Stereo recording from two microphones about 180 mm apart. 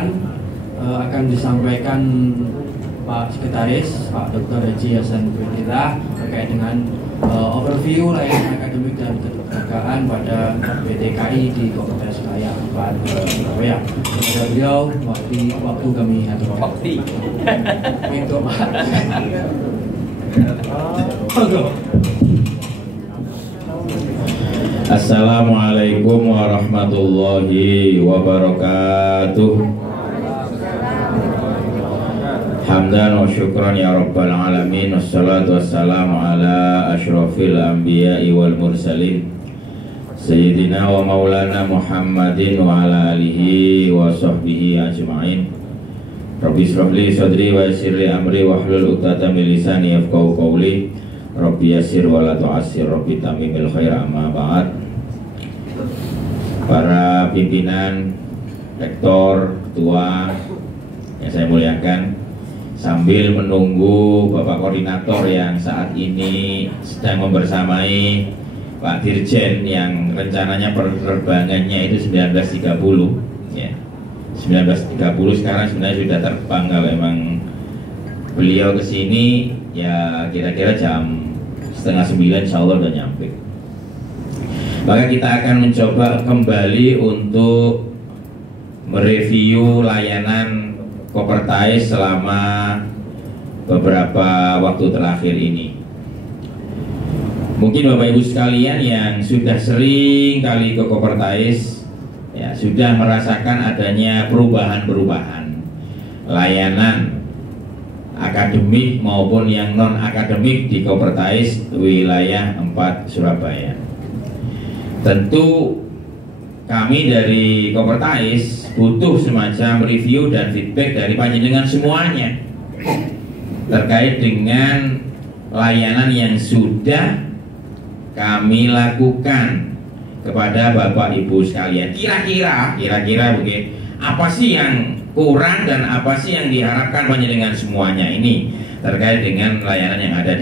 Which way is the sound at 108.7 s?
25° right (ahead or behind).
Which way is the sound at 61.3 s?
25° right (ahead or behind).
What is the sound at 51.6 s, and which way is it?
A man's voice, 25° right (ahead or behind).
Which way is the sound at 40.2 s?
25° right (ahead or behind).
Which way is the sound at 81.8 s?
25° right (ahead or behind).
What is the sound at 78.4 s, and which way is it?
A man's voice, 25° right (ahead or behind).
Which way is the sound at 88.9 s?
25° right (ahead or behind).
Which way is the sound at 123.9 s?
25° right (ahead or behind).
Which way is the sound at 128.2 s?
25° right (ahead or behind).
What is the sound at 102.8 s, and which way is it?
A man's voice, 25° right (ahead or behind).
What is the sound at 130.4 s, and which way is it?
A man's voice, 25° right (ahead or behind).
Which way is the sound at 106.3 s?
25° right (ahead or behind).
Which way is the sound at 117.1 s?
25° right (ahead or behind).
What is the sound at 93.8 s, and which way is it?
A man's voice, 25° right (ahead or behind).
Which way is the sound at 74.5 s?
25° right (ahead or behind).